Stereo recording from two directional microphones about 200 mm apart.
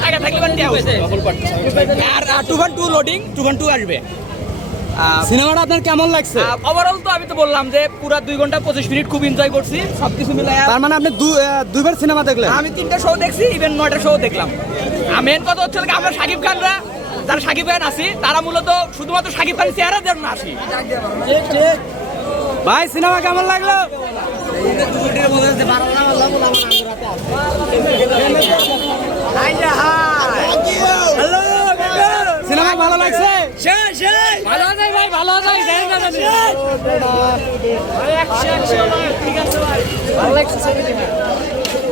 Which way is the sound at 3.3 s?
45° right (ahead or behind).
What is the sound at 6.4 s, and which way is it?
Speech, 5° right (ahead or behind).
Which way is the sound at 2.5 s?
20° right (ahead or behind).